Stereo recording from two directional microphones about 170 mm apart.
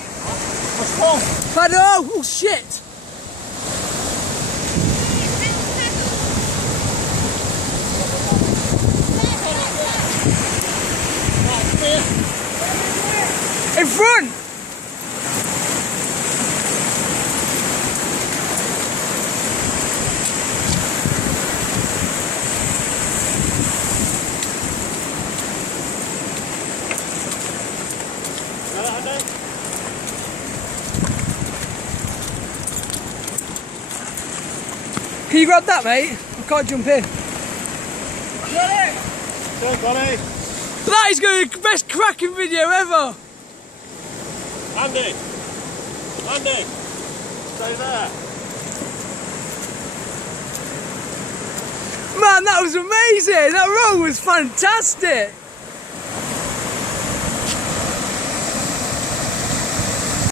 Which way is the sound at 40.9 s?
5° left (ahead or behind).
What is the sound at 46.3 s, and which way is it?
Speech, 30° left (ahead or behind).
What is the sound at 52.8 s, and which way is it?
Speech, 5° right (ahead or behind).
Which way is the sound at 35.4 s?
Centre (ahead or behind).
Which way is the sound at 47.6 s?
15° left (ahead or behind).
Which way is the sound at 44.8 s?
40° left (ahead or behind).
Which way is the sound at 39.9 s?
45° left (ahead or behind).